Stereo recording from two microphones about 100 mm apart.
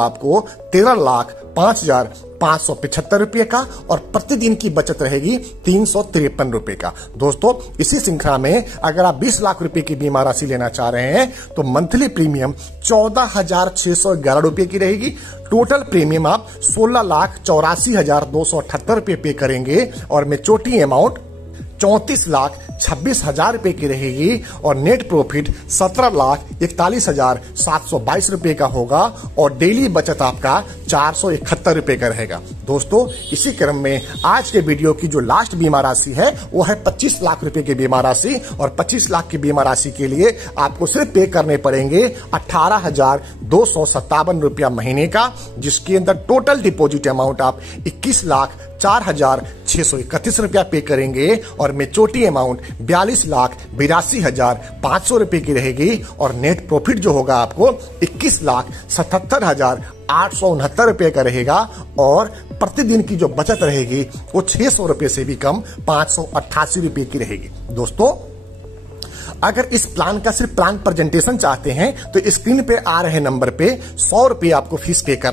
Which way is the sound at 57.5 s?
15° right (ahead or behind).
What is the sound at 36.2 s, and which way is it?
Speech, 40° right (ahead or behind).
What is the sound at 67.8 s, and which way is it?
Speech, 15° right (ahead or behind).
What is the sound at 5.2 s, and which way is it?
Speech, 40° right (ahead or behind).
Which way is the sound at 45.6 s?
15° right (ahead or behind).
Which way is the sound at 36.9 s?
55° right (ahead or behind).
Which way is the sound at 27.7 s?
20° right (ahead or behind).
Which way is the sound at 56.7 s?
5° right (ahead or behind).